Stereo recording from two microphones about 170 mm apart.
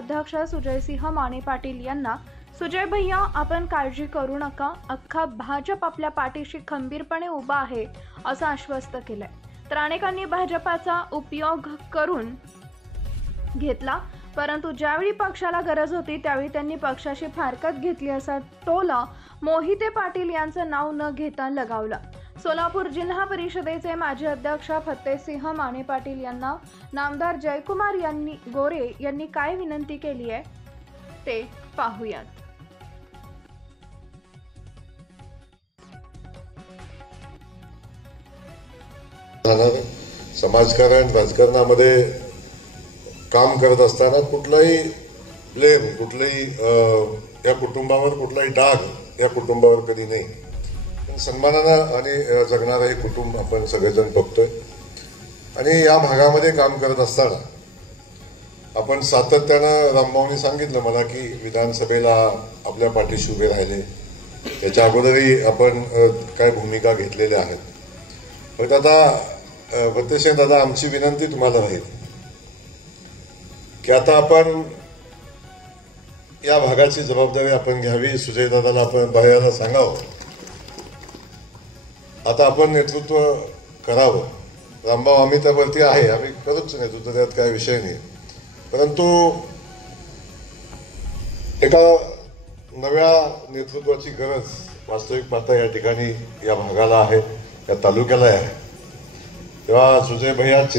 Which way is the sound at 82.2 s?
50° left (ahead or behind).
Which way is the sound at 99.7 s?
50° left (ahead or behind).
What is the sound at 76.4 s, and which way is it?
A man's voice, 55° left (ahead or behind).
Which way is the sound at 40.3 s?
50° left (ahead or behind).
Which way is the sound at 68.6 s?
50° left (ahead or behind).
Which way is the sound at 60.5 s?
55° left (ahead or behind).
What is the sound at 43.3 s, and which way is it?
A man's voice, 50° left (ahead or behind).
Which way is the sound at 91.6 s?
40° left (ahead or behind).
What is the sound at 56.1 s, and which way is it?
A man's voice, 55° left (ahead or behind).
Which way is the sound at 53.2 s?
30° left (ahead or behind).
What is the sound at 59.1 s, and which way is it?
A man's voice, 55° left (ahead or behind).